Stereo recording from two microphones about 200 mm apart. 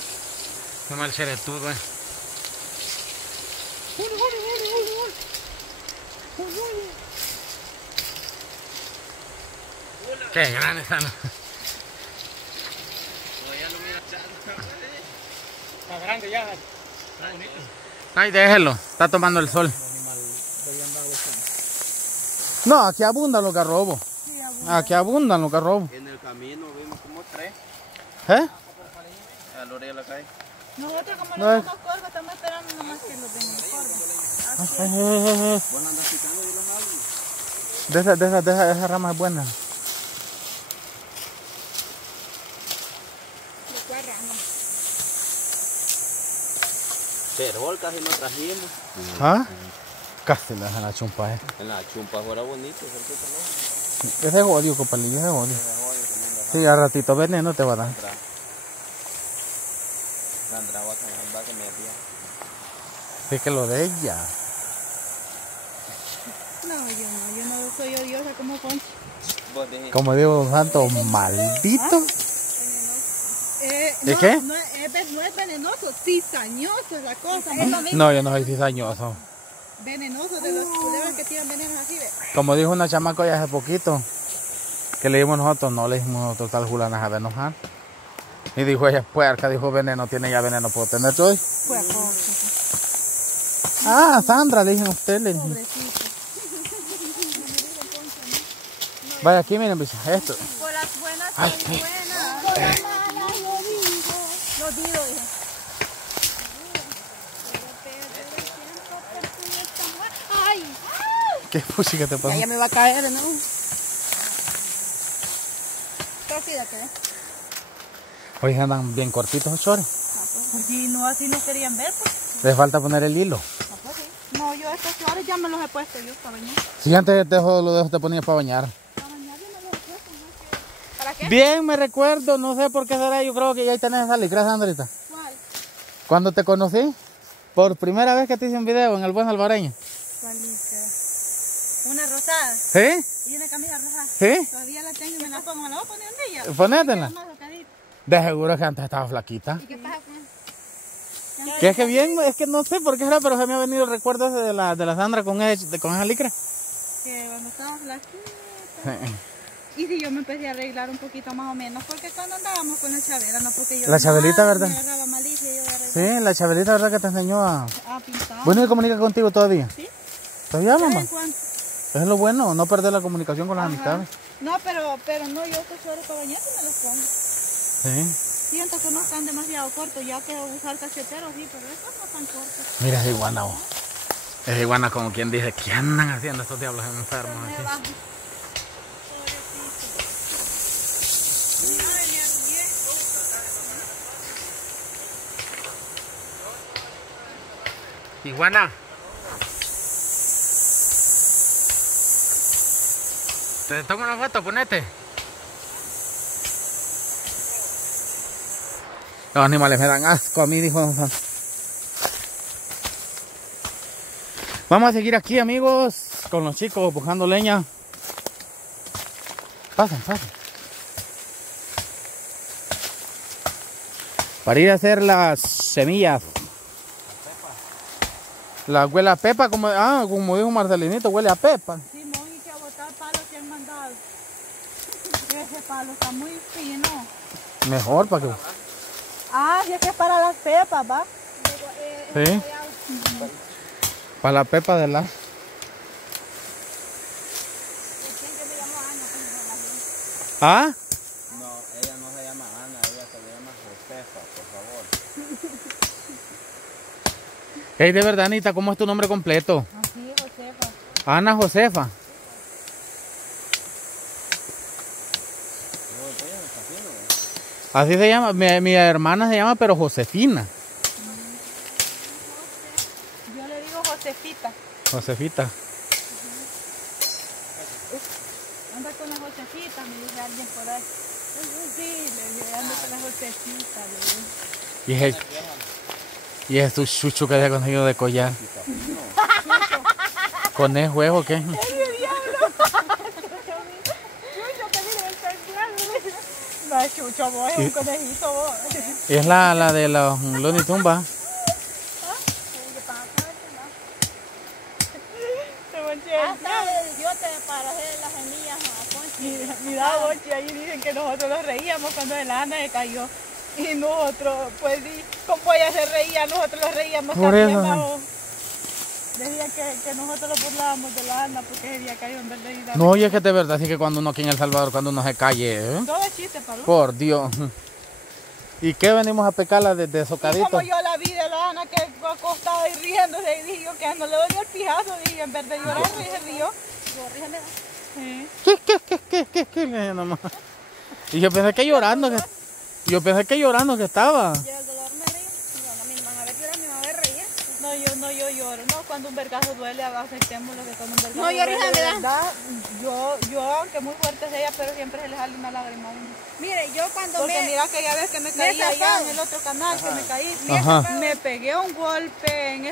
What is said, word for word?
Qué mal seretudo, eh. Qué grande están. Está grande ya. Está bonito. Ay, déjelo. Está tomando el sol. No, aquí abundan los garrobos. Sí, abundan. Aquí abundan los garrobos. En el camino vimos como tres. ¿Eh? A la orilla de la calle. Nosotros como no somos corvos, estamos esperando nomás que los vengan corvos. Bueno, andas picando de los árboles. De esa, de esa, de esa, esa rama es buena. ¿De cuál rama? Perol casi no trajimos. ¿Ah? Casi la dejan la chumpa, eh. En la chumpa fuera bonito. Ese es odio, copalillo, ese es odio. Sí, al ratito veneno te va a dar. Sí, que lo de ella. No, yo no, yo no soy odiosa como Poncho. Como digo, santo maldito. ¿Ah? Eh, ¿De no, qué? No es, no es venenoso, cizañoso es la cosa. ¿Es lo mismo? No, yo no soy cizañoso. Venenoso de los culebras que tiran venenos así, ¿ves? Como dijo una chamaca ya hace poquito, que le dimos nosotros, no le dijimos nosotros tal julanas a venojar. Y dijo ella, puerca, dijo veneno, tiene ya veneno, ¿puedo tener hoy? Puerca. Ah, Sandra, le dije a usted, le dije. Vaya aquí, miren, bicho, esto. Por las buenas, ay, son buenas. Por las malas, lo digo. Lo digo, dije. Ay. ¿Qué puchica te pasa? Ya, ya me va a caer, ¿no? Quédate. Hoy andan bien cortitos los chores. Pues si no, así no querían ver, pues. Les falta poner el hilo. No, yo estos chores ya me los he puesto yo para bañar. Si antes te lo dejo, te ponías para bañar. Para bañar yo me los he puesto, ¿no? ¿Para qué? Bien, me recuerdo, no sé por qué será, yo creo que ya ahí tenés esa licra, Sandrita. ¿Cuál? Cuando te conocí, por primera vez que te hice un video en el buen salvadoreño. ¿Cuál licra? Una rosada. ¿Sí? Y una camisa rosada. ¿Sí? Todavía la tengo y me la pongo, me la voy a poner un día. Ponétela. De seguro que antes estaba flaquita. ¿Y qué pasa con eso? Que es que bien, es que no sé por qué era, pero se me ha venido el recuerdo ese de la, de la Sandra con, ese, con esa licra. Que cuando estaba flaquita. Sí. Y si yo me empecé a arreglar un poquito más o menos, porque cuando andábamos con la Chabela, no porque yo... La Chabelita, ¿verdad? Me agarraba malicia y yo arreglaba. Sí, la Chabelita, ¿verdad? Que te enseñó a... A pintar. ¿Bueno, y comunica contigo todavía? Sí. ¿Todavía, mamá? Eso es lo bueno, no perder la comunicación con las amistades. No, pero, pero no, yo estos chores para bañar me los pongo. Sí. Siento que no están demasiado cortos, ya que usar cacheteros, sí, pero estos no están cortos. Mira, es iguana, vos. Es iguana como quien dice, ¿qué andan haciendo estos diablos enfermos aquí? Tijuana. Te tomo una foto, ponete. Los animales me dan asco a mí, dijo. Vamos a seguir aquí, amigos, con los chicos buscando leña. Pasen, pasen. Para ir a hacer las semillas. La huele a pepa, como, ah, como dijo Marcelinito, huele a pepa. Sí, muy que a botar palos que han mandado. Ese palo está muy fino. Mejor para que... Ah, sí, es que es para las pepas, ¿va? Sí. Uh-huh. Para la pepa de la... ¿Ah? No, ella no se llama Ana, ella se llama Josefa, por favor. Hey, de verdad, Anita, ¿cómo es tu nombre completo? Así, Josefa. Ana Josefa. Así se llama, mi, mi hermana se llama, pero Josefina. Yo le digo Josefita. Josefita. Uh-huh. Anda con la Josefita, me dice alguien por ahí. Sí, le digo, anda con la Josefita. Le digo. Y es, y es tu chucho que había conseguido de collar. ¿Conejo o qué? Chucho, vos, un conejito, vos. Es la, la de los Looney Tunes, ¿va? Mira, Bochi, ahí dicen que nosotros nos reíamos cuando el Ana se cayó. Y nosotros, pues, como ella se reía, nosotros nos reíamos también. Decía que, que nosotros nos burlábamos de la Ana porque ese día cayó en verdad. No, y es que de verdad, sí que cuando uno aquí en El Salvador, cuando uno se calle, ¿eh? Todo es chiste, Pablo. Por Dios. ¿Y qué venimos a pecarla desde de socadito? Y como yo la vi de la Ana que acostada y riéndose, y dije yo que no le dolió el pijazo, dije, en vez de llorar, y se rió. Sí. ¿Qué, qué, qué, qué, qué, qué? Nomás. Y yo pensé que llorando, que, yo pensé que llorando que estaba. Yo el dolor me reí, no, mi mamá a ver llorar, mi mamá me reía. No, yo no, yo lloro, no, cuando un vergazo duele, aceptemos lo que cuando un vergazo no, duele, de verdad, yo, yo, aunque muy fuerte es ella, pero siempre se le sale una lágrima. Mire, yo cuando Porque me... mira que ya ves que me caí allá en el otro canal, ajá, que me caí, mira, me pegué un golpe en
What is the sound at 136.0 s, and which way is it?
Speech, 20° right (ahead or behind).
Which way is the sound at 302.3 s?
35° left (ahead or behind).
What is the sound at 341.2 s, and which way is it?
Speech, centre (ahead or behind).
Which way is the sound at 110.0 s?
40° left (ahead or behind).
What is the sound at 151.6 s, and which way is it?
Speech, centre (ahead or behind).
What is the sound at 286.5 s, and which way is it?
Speech, centre (ahead or behind).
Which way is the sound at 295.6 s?
5° right (ahead or behind).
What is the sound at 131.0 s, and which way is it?
Speech, 5° left (ahead or behind).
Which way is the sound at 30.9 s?
35° right (ahead or behind).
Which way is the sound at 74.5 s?
45° right (ahead or behind).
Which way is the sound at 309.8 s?
5° right (ahead or behind).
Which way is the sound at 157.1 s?
35° right (ahead or behind).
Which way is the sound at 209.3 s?
5° right (ahead or behind).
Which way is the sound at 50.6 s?
30° right (ahead or behind).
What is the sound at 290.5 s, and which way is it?
Speech, centre (ahead or behind).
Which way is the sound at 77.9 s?
Centre (ahead or behind).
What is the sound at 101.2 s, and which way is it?
Snake, 15° right (ahead or behind).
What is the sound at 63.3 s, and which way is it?
Speech, centre (ahead or behind).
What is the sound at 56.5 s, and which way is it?
Speech, 15° right (ahead or behind).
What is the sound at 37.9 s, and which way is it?
Speech, 10° right (ahead or behind).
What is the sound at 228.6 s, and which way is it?
Speech, 10° right (ahead or behind).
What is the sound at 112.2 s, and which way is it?
Speech, 15° left (ahead or behind).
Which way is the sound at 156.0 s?
10° right (ahead or behind).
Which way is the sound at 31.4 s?
15° right (ahead or behind).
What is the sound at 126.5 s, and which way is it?
Speech, 15° right (ahead or behind).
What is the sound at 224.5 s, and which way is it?
Speech, 10° right (ahead or behind).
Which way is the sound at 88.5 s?
Centre (ahead or behind).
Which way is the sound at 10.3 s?
5° left (ahead or behind).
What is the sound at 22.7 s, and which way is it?
Speech, 15° right (ahead or behind).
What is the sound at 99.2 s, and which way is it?
Speech, 15° right (ahead or behind).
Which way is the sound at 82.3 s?
5° right (ahead or behind).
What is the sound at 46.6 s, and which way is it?
Cricket, 15° left (ahead or behind).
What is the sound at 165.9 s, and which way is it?
Speech, 15° right (ahead or behind).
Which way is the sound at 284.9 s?
Centre (ahead or behind).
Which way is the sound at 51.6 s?
25° left (ahead or behind).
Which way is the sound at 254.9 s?
20° left (ahead or behind).